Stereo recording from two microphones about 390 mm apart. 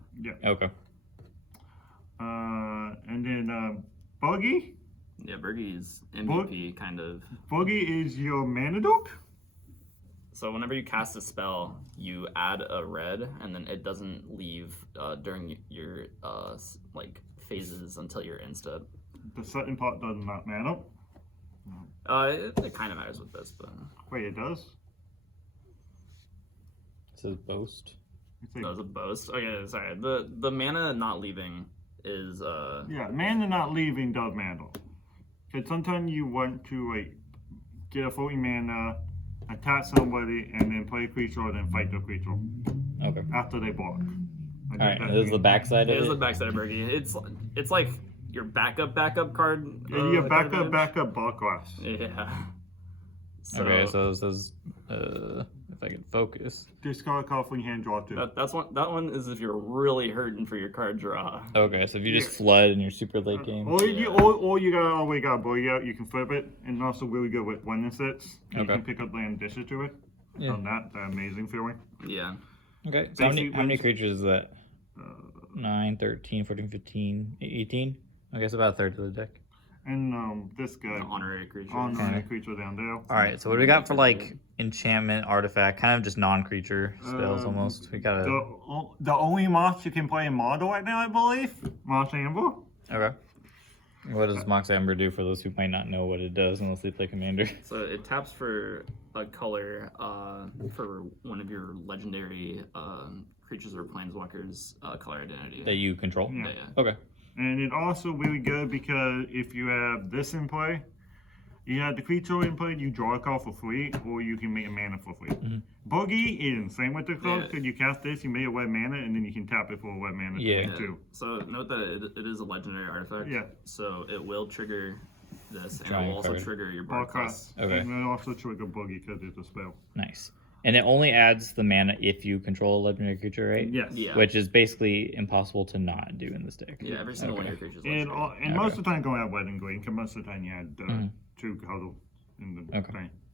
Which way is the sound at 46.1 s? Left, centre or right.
Centre.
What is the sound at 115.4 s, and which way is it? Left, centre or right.
Speech, centre.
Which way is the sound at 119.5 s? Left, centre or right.
Centre.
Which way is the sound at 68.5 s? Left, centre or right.
Centre.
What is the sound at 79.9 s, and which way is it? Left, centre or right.
Speech, centre.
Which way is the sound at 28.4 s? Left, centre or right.
Centre.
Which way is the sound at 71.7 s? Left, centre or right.
Centre.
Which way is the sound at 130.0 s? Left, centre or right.
Right.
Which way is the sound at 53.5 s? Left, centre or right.
Centre.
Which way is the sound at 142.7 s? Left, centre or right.
Right.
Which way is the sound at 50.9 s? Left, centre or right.
Centre.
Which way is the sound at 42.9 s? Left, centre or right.
Right.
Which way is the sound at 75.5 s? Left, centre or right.
Centre.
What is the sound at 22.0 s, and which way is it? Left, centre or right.
Speech, centre.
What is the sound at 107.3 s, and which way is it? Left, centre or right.
Speech, centre.